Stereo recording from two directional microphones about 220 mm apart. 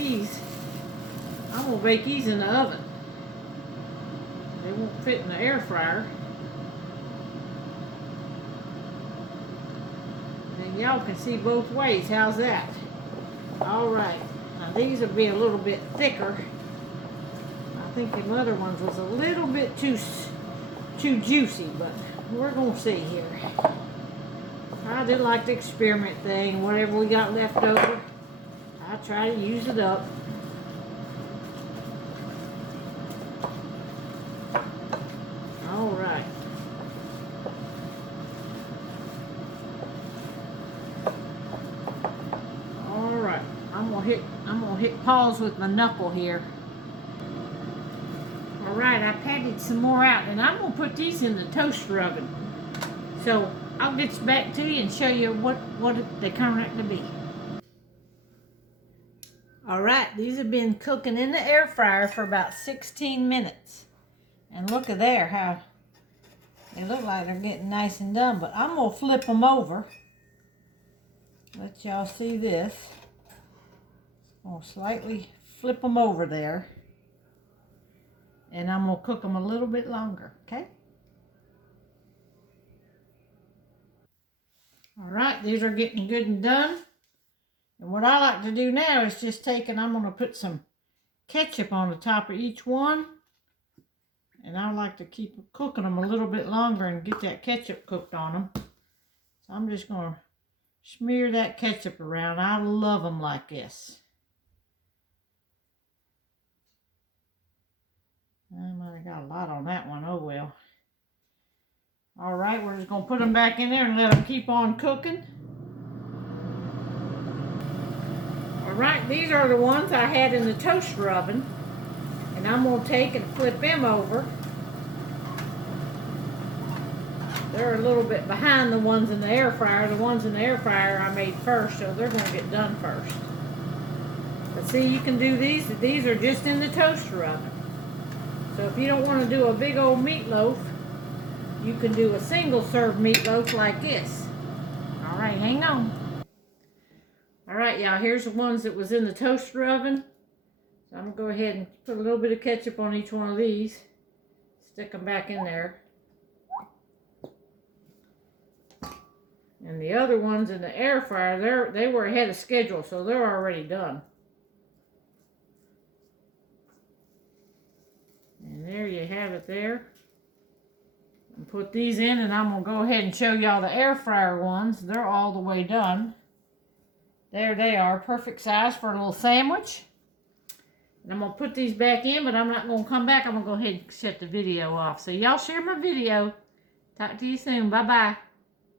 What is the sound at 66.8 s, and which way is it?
A woman's voice, 25° left (ahead or behind).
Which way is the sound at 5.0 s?
15° left (ahead or behind).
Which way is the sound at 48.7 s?
10° left (ahead or behind).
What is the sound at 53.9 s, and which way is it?
A woman's voice, 15° left (ahead or behind).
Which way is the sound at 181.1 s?
15° left (ahead or behind).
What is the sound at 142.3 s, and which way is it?
Speech, 10° left (ahead or behind).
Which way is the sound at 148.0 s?
10° left (ahead or behind).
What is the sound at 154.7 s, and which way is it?
Speech, 10° left (ahead or behind).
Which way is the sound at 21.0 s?
10° left (ahead or behind).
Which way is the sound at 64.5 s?
25° left (ahead or behind).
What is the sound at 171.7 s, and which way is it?
Speech, 10° left (ahead or behind).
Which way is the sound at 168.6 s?
10° left (ahead or behind).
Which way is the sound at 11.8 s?
15° left (ahead or behind).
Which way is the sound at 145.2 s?
15° left (ahead or behind).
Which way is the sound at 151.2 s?
10° left (ahead or behind).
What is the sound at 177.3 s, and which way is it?
Speech, 30° left (ahead or behind).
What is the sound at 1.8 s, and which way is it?
A woman's voice, 15° left (ahead or behind).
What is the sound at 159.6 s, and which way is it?
Speech, 10° left (ahead or behind).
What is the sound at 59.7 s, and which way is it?
A woman's voice, 15° left (ahead or behind).